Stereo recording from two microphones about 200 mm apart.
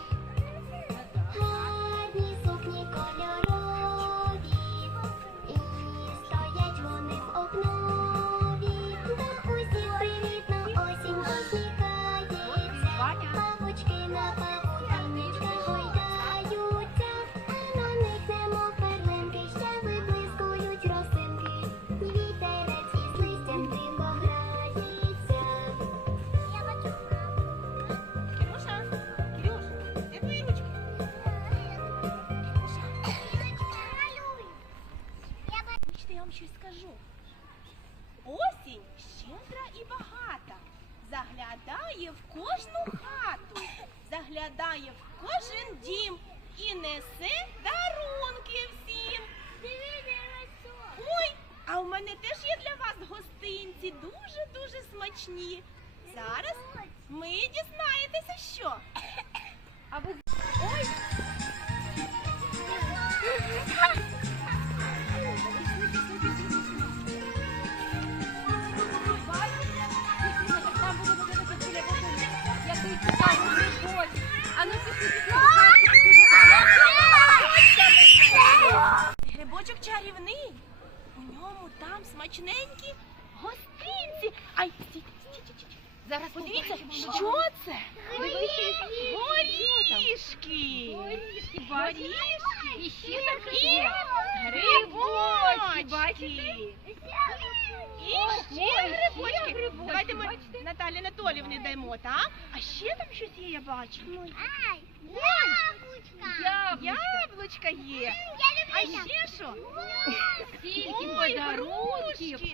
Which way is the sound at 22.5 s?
15° right (ahead or behind).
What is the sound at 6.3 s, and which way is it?
Music, 10° right (ahead or behind).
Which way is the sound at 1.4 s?
10° right (ahead or behind).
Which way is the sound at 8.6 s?
10° right (ahead or behind).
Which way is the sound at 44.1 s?
25° left (ahead or behind).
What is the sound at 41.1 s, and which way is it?
Music, 20° left (ahead or behind).